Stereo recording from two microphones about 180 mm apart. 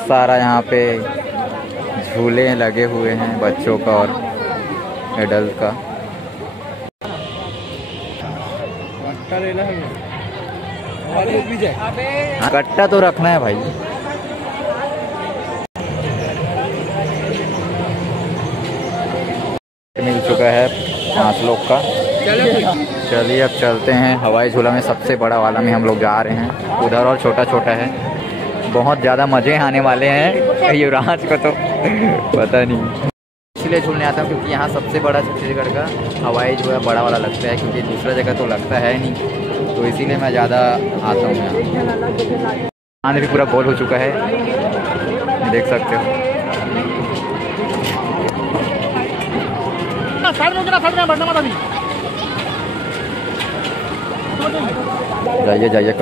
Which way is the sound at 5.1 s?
20° left (ahead or behind).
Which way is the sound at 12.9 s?
30° left (ahead or behind).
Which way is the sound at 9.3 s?
65° left (ahead or behind).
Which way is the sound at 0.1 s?
15° left (ahead or behind).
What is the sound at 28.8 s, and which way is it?
Speech, 15° left (ahead or behind).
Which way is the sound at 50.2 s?
10° left (ahead or behind).